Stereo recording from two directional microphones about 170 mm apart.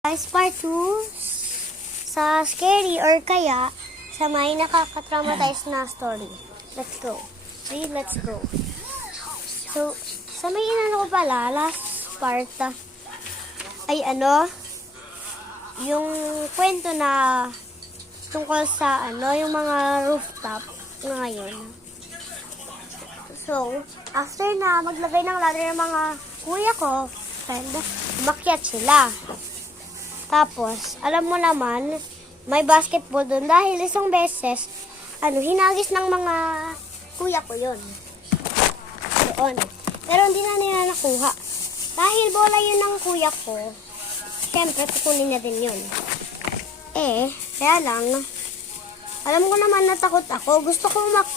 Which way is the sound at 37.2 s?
15° left (ahead or behind).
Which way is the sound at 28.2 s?
10° right (ahead or behind).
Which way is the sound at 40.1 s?
10° left (ahead or behind).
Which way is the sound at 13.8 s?
Centre (ahead or behind).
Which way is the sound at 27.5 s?
20° right (ahead or behind).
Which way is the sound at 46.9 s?
10° left (ahead or behind).